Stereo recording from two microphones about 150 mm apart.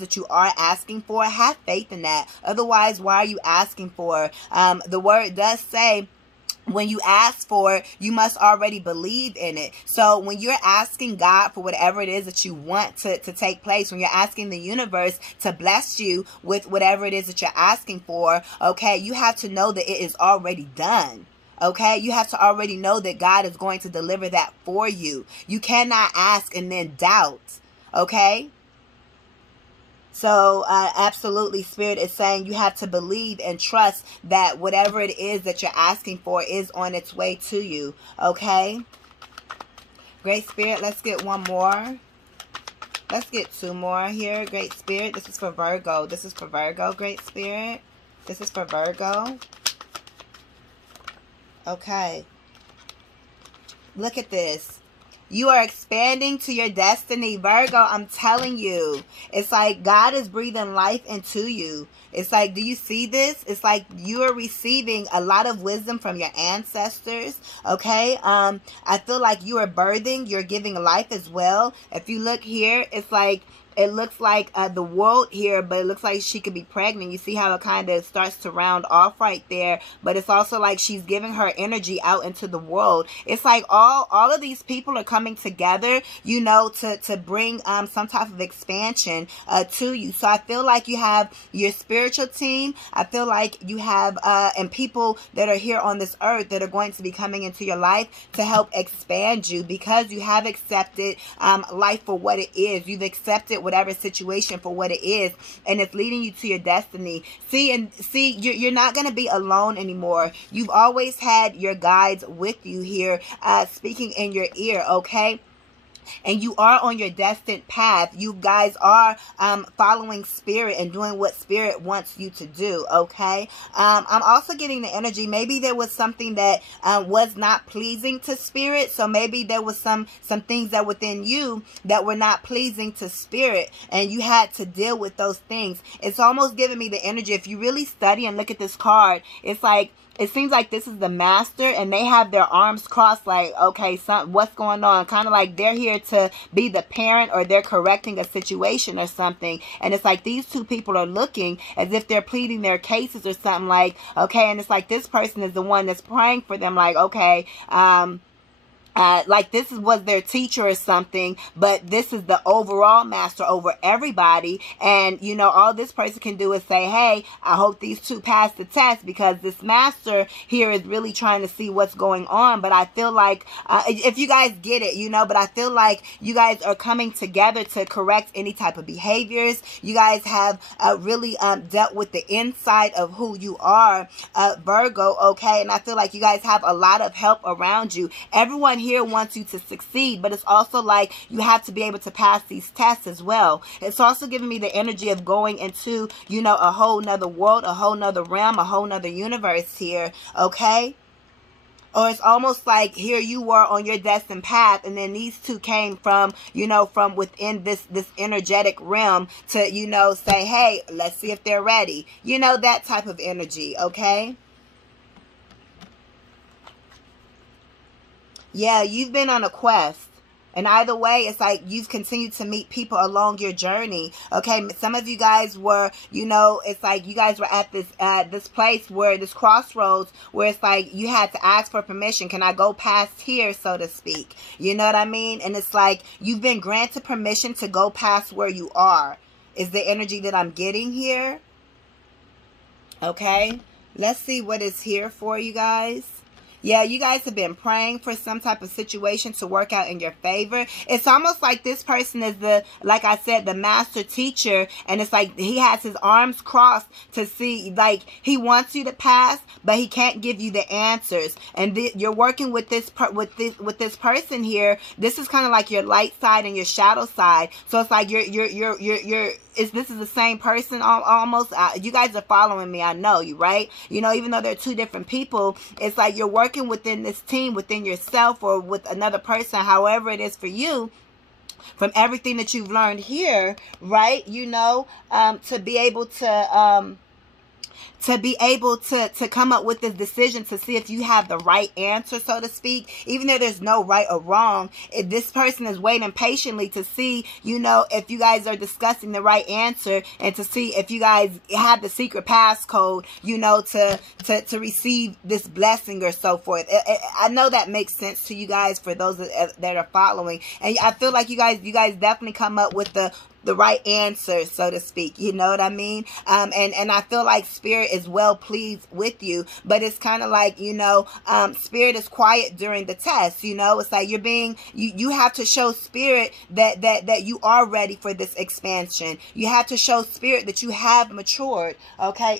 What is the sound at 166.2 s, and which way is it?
Speech, 35° right (ahead or behind).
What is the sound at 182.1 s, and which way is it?
Speech, 65° right (ahead or behind).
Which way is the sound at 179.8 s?
15° right (ahead or behind).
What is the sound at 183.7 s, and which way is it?
Speech, 30° right (ahead or behind).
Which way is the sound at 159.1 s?
35° right (ahead or behind).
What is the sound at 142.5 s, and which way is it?
Speech, 25° right (ahead or behind).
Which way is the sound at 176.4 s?
35° right (ahead or behind).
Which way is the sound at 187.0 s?
35° right (ahead or behind).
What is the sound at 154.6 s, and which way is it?
Speech, 35° right (ahead or behind).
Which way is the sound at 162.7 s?
30° right (ahead or behind).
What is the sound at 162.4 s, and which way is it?
Speech, 20° right (ahead or behind).